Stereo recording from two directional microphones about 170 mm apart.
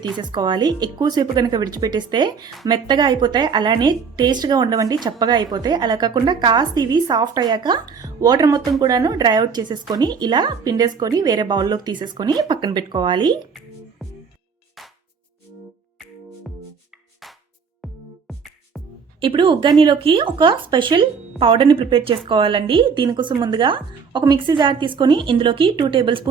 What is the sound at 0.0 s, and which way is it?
A woman's voice, 25° right (ahead or behind).